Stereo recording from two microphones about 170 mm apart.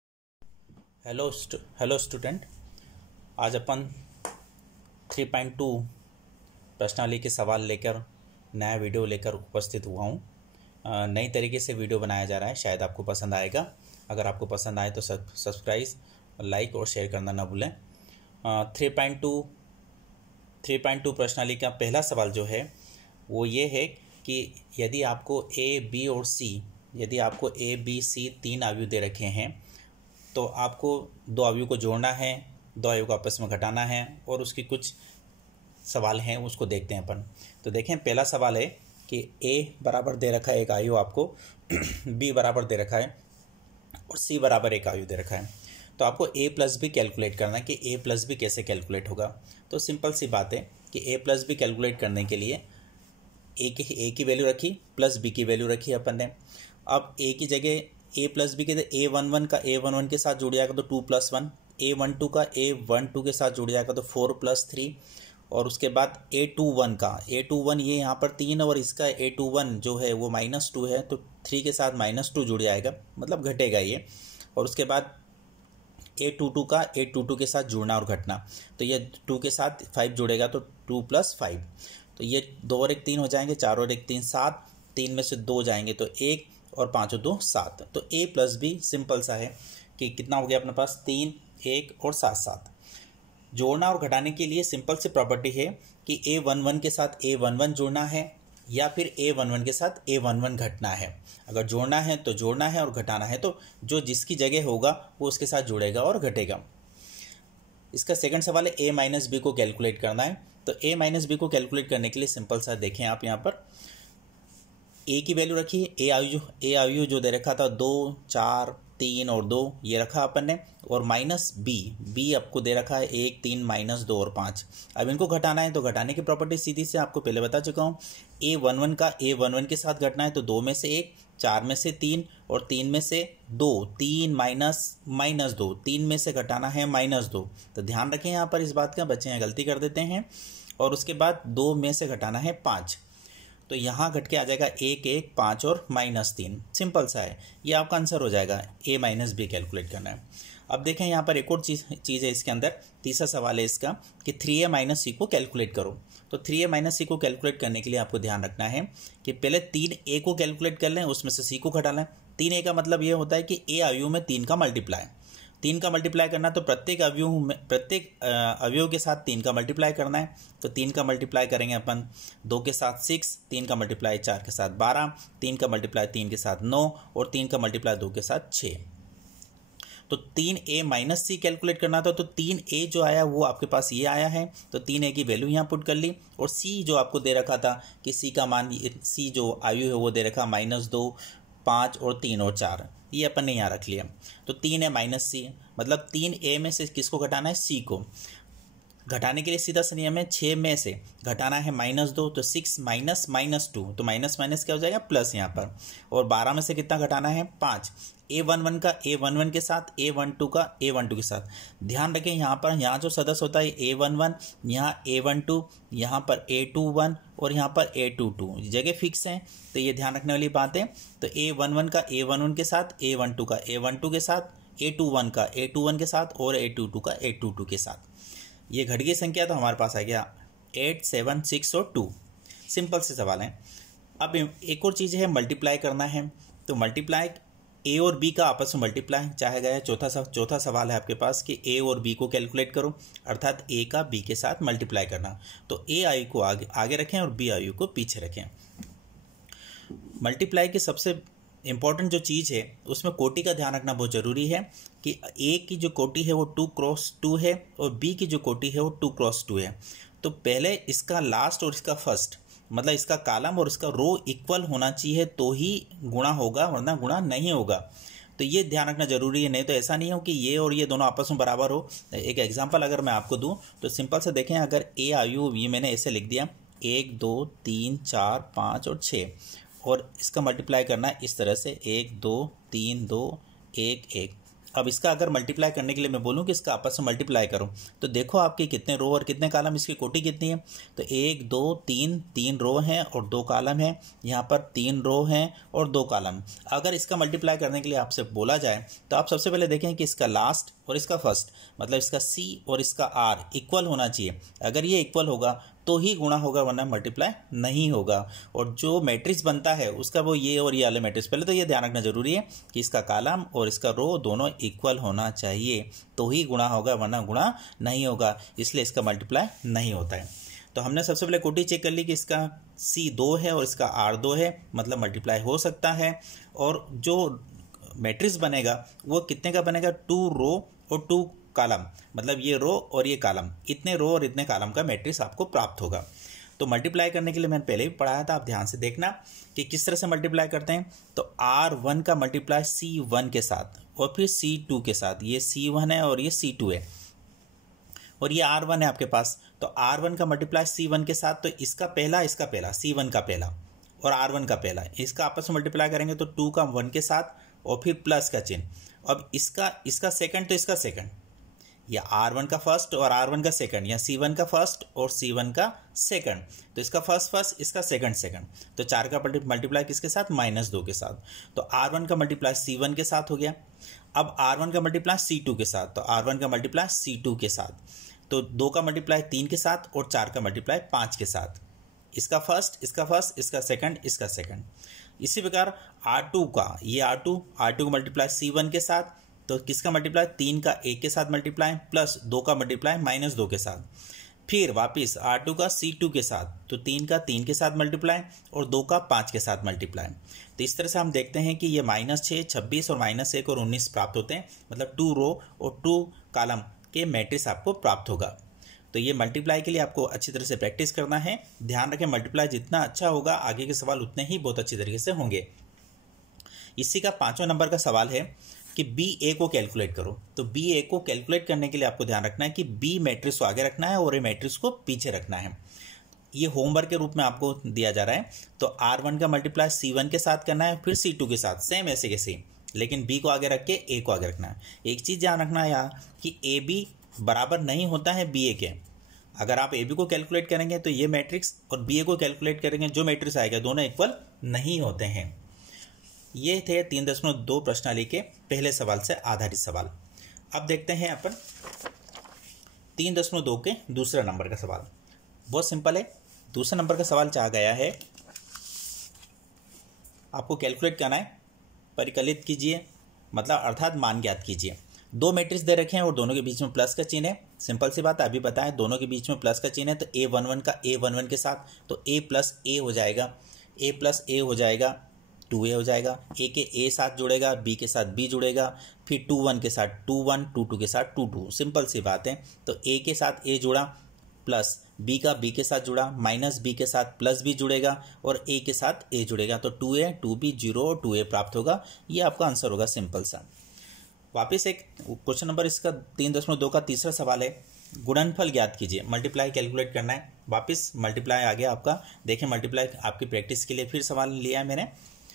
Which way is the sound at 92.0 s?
35° right (ahead or behind).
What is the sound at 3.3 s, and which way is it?
Speech, 35° right (ahead or behind).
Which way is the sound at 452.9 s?
40° right (ahead or behind).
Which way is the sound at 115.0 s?
30° right (ahead or behind).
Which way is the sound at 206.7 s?
35° right (ahead or behind).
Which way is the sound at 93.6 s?
35° right (ahead or behind).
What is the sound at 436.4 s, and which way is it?
Speech, 40° right (ahead or behind).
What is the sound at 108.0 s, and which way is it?
Speech, 30° right (ahead or behind).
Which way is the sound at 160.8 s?
35° right (ahead or behind).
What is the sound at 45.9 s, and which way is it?
Speech, 30° right (ahead or behind).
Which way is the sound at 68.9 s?
30° right (ahead or behind).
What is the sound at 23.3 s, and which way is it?
Speech, 35° right (ahead or behind).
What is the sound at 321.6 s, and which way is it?
Speech, 40° right (ahead or behind).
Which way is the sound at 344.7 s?
35° right (ahead or behind).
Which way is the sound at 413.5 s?
40° right (ahead or behind).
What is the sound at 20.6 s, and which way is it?
Speech, 35° right (ahead or behind).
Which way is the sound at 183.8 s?
35° right (ahead or behind).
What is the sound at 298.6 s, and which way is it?
Speech, 35° right (ahead or behind).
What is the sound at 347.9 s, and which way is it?
Speech, 35° right (ahead or behind).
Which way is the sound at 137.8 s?
35° right (ahead or behind).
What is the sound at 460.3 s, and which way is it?
Speech, 40° right (ahead or behind).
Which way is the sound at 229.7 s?
40° right (ahead or behind).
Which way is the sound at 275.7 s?
35° right (ahead or behind).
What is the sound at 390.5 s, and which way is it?
Speech, 40° right (ahead or behind).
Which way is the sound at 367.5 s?
40° right (ahead or behind).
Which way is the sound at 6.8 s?
35° right (ahead or behind).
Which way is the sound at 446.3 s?
40° right (ahead or behind).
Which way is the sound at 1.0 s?
30° right (ahead or behind).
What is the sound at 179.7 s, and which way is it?
Speech, 35° right (ahead or behind).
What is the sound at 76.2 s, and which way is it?
Speech, 25° right (ahead or behind).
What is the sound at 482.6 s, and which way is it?
Speech, 30° right (ahead or behind).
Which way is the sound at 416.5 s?
40° right (ahead or behind).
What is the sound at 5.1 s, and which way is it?
Speech, 30° right (ahead or behind).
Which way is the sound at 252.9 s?
40° right (ahead or behind).